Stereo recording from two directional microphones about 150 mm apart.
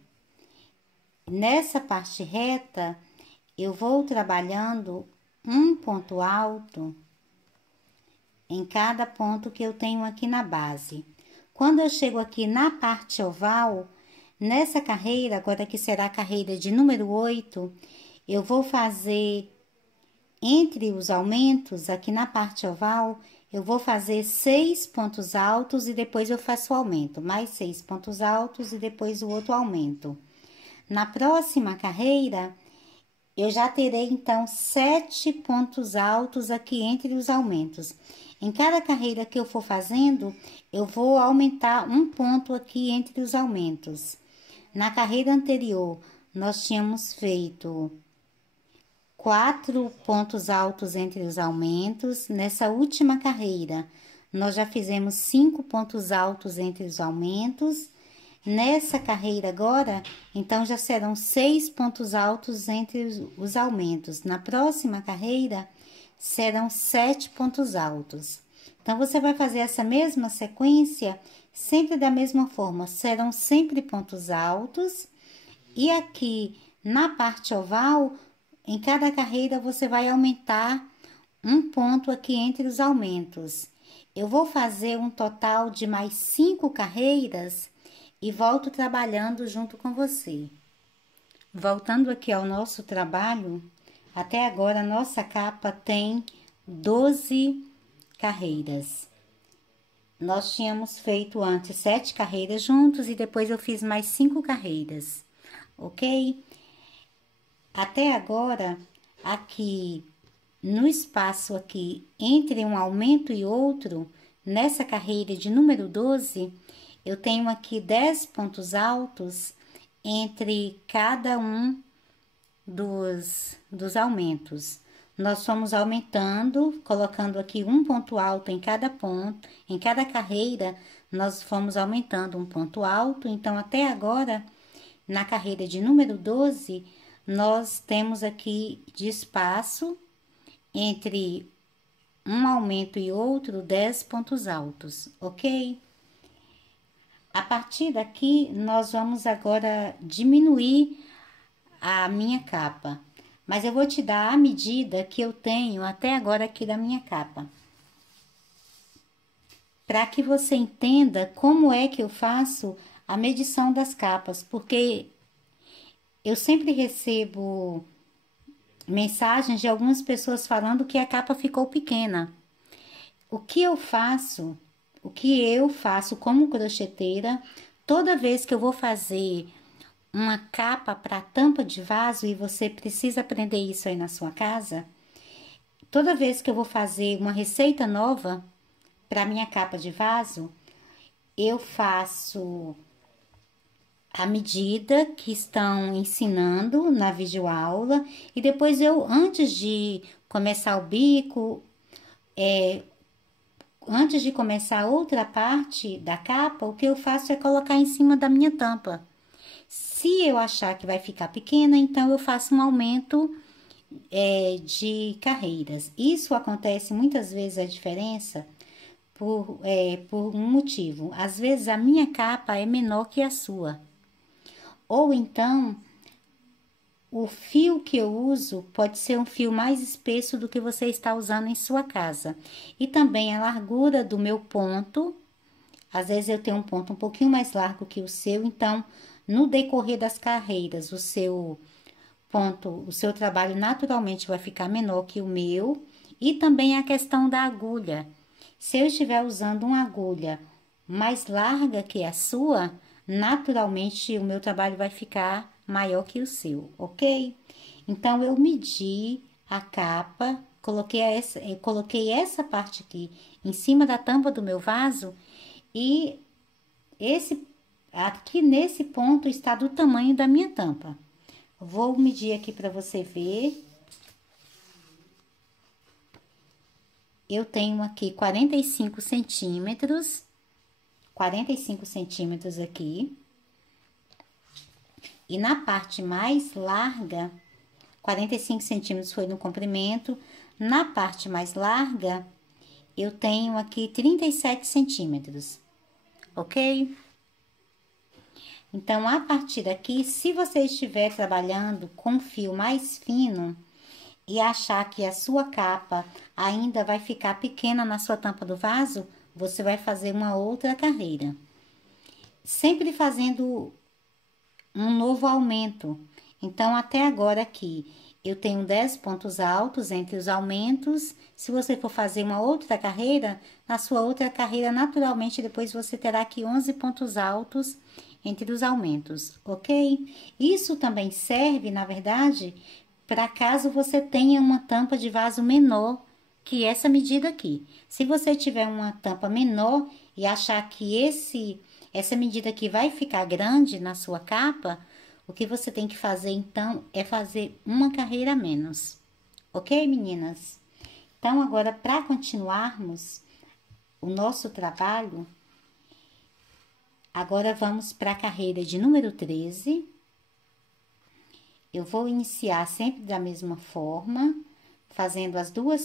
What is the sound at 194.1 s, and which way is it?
Speech, 45° left (ahead or behind).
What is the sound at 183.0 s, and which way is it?
A woman's voice, 35° left (ahead or behind).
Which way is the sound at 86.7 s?
35° left (ahead or behind).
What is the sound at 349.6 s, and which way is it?
A woman's voice, 45° left (ahead or behind).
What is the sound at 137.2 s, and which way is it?
Speech, 40° left (ahead or behind).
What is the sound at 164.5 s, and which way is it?
Speech, 40° left (ahead or behind).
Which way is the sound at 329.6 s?
45° left (ahead or behind).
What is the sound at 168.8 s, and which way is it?
Speech, 50° left (ahead or behind).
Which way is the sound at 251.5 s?
40° left (ahead or behind).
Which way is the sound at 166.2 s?
50° left (ahead or behind).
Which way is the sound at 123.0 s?
35° left (ahead or behind).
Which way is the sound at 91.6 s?
25° left (ahead or behind).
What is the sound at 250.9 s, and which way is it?
Speech, 50° left (ahead or behind).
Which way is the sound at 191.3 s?
50° left (ahead or behind).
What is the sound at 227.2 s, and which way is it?
A woman's voice, 55° left (ahead or behind).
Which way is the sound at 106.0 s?
40° left (ahead or behind).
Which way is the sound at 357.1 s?
55° left (ahead or behind).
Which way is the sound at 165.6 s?
35° left (ahead or behind).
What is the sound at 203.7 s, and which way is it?
Speech, 50° left (ahead or behind).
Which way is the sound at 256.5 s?
20° left (ahead or behind).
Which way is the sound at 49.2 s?
45° left (ahead or behind).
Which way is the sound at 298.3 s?
40° left (ahead or behind).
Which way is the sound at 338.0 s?
45° left (ahead or behind).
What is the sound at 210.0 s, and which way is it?
A woman's voice, 45° left (ahead or behind).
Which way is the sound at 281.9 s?
45° left (ahead or behind).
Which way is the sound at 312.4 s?
45° left (ahead or behind).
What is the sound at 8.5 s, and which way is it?
Speech, 50° left (ahead or behind).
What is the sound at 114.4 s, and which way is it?
Speech, 40° left (ahead or behind).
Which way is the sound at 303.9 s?
30° left (ahead or behind).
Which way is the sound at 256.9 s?
35° left (ahead or behind).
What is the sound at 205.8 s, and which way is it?
A woman's voice, 50° left (ahead or behind).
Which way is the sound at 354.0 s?
55° left (ahead or behind).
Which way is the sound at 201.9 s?
50° left (ahead or behind).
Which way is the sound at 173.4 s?
45° left (ahead or behind).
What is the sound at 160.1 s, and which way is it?
A woman's voice, 40° left (ahead or behind).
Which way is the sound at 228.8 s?
45° left (ahead or behind).